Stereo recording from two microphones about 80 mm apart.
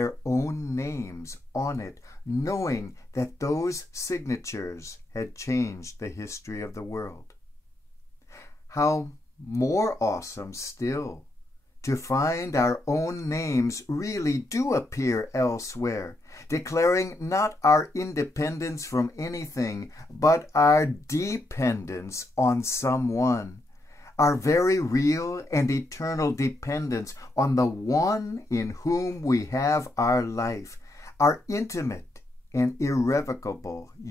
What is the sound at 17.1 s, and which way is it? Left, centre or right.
Speech, left.